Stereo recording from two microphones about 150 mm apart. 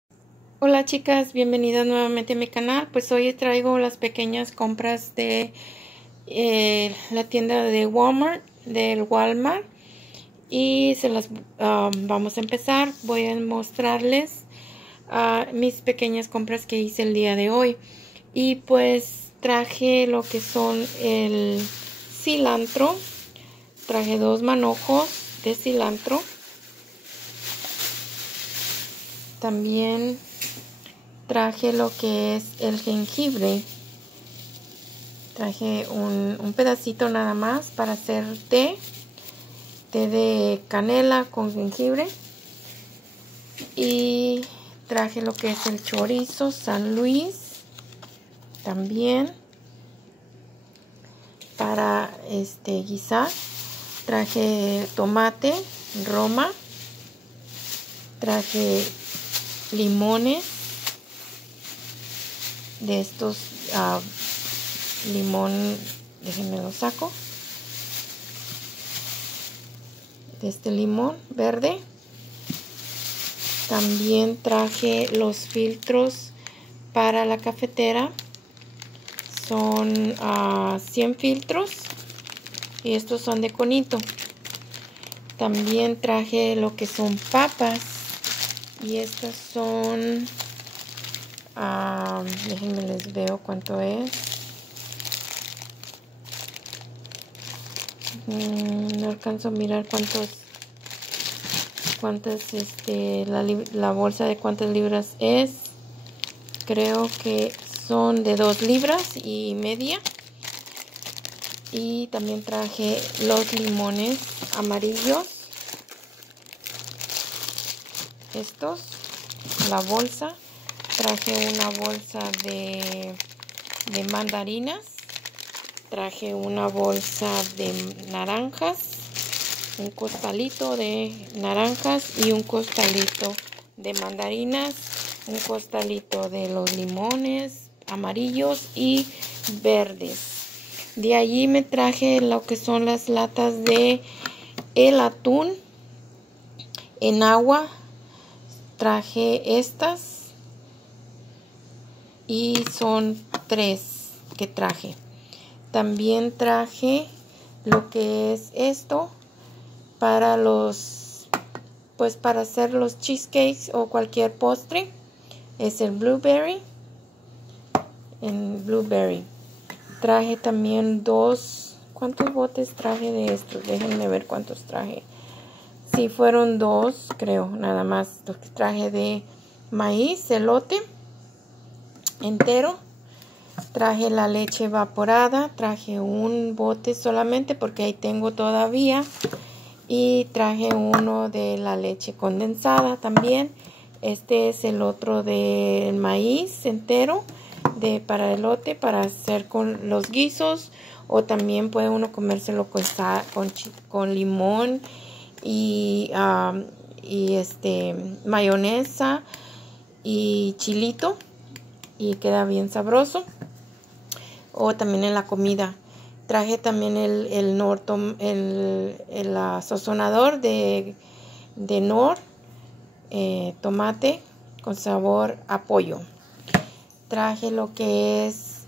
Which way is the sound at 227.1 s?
5° right (ahead or behind).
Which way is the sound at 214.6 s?
5° right (ahead or behind).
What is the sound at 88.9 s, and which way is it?
Speech, centre (ahead or behind).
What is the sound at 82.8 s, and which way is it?
Speech, centre (ahead or behind).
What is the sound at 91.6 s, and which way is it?
Crumpling, centre (ahead or behind).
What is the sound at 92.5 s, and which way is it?
Speech, 5° right (ahead or behind).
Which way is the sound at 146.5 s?
5° right (ahead or behind).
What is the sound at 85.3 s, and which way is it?
Speech, 5° right (ahead or behind).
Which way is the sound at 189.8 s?
5° right (ahead or behind).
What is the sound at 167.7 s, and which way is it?
Speech, 10° right (ahead or behind).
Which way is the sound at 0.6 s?
10° right (ahead or behind).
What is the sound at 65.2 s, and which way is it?
Speech, centre (ahead or behind).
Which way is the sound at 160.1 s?
Centre (ahead or behind).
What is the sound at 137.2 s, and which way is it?
Speech, 5° right (ahead or behind).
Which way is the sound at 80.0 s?
Centre (ahead or behind).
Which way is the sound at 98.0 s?
5° right (ahead or behind).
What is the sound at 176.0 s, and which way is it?
A woman's voice, 10° right (ahead or behind).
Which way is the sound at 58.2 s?
5° right (ahead or behind).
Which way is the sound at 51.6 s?
5° right (ahead or behind).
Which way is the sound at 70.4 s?
5° right (ahead or behind).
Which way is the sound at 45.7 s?
Centre (ahead or behind).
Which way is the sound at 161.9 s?
5° right (ahead or behind).